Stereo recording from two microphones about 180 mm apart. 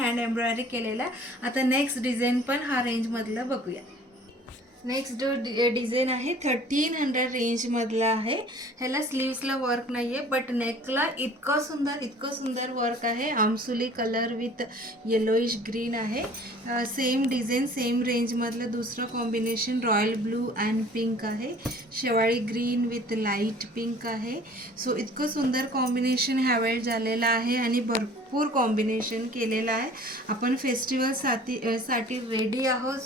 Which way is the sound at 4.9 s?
20° right (ahead or behind).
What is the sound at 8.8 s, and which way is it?
Speech, 15° right (ahead or behind).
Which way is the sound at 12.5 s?
40° right (ahead or behind).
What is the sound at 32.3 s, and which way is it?
A woman's voice, 15° right (ahead or behind).